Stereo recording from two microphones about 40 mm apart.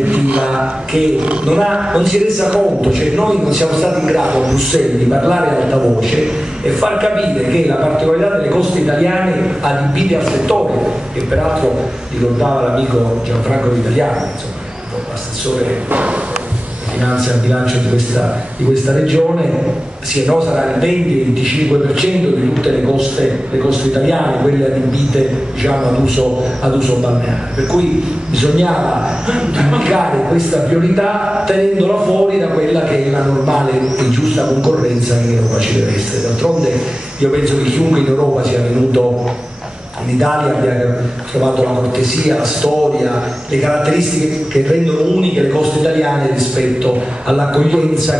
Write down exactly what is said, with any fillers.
che non, ha, non si è resa conto, cioè noi non siamo stati in grado a Bruxelles di parlare ad alta voce e far capire che la particolarità delle coste italiane adibite al settore, che peraltro ricordava l'amico Gianfranco D'Italiano, insomma, l'assessore finanza e bilancio di questa, di questa regione, sì, no, sarà il venti venticinque per cento di tutte le coste, le coste italiane, quelle adibite, diciamo, ad uso, ad uso balneare, per cui bisognava indicare questa priorità tenendola fuori da quella che è la normale e giusta concorrenza che in Europa ci deve essere. D'altronde io penso che chiunque in Europa sia venuto in Italia abbia trovato la cortesia, la storia, le caratteristiche che rendono uniche le coste italiane rispetto all'accoglienza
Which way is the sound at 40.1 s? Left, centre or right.
Centre.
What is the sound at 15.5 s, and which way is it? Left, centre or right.
A man's voice, right.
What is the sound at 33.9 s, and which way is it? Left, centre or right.
A man's voice, centre.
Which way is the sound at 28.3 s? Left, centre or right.
Centre.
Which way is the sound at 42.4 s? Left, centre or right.
Centre.